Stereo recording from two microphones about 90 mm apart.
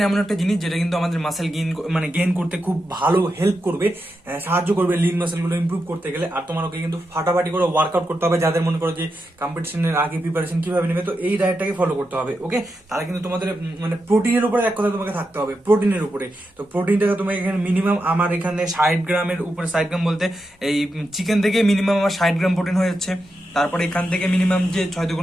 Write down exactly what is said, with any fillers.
এমন একটা জিনিস যেটা কিন্তু আমাদের মাসেল গেইন মানে গেইন করতে খুব ভালো হেল্প করবে, সাহায্য করবে লিন মাসেলগুলো ইমপ্রুভ করতে গেলে। আর তোমাকে কিন্তু ফাটাফাটি করে ওয়ার্কআউট করতে হবে, যাদের মনে করো যে কম্পিটিশনের আগে প্রিপারেশন কিভাবে নেবে, তো এই ডায়েটটাকে ফলো করতে হবে। ওকে, তাহলে কিন্তু তোমাদের মানে প্রোটিনের উপরে এক কথা তোমাকে থাকতে হবে, প্রোটিনের উপরে। তো প্রোটিনটাকে তোমাকে এখানে মিনিমাম আমার এখানে ষাট গ্রামের উপরে, ষাট গ্রাম বলতে এই চিকেন থেকে মিনিমাম আমার ষাট গ্রাম প্রোটিন হয়ে যাচ্ছে। তারপরে এখান থেকে মিনিমাম যে ছয়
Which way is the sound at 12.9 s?
40° right (ahead or behind).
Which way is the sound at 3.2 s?
25° right (ahead or behind).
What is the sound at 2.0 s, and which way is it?
A man's voice, 10° right (ahead or behind).